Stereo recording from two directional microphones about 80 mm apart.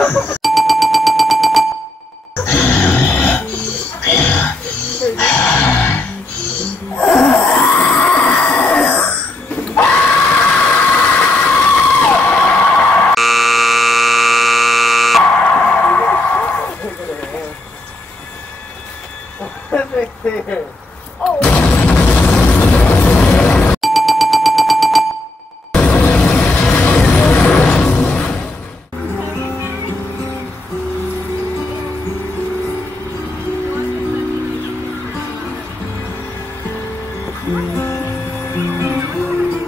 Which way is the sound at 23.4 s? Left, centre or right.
Centre.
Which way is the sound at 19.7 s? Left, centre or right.
Left.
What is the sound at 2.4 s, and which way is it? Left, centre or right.
Music, left.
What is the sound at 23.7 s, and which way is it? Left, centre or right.
Doorbell, centre.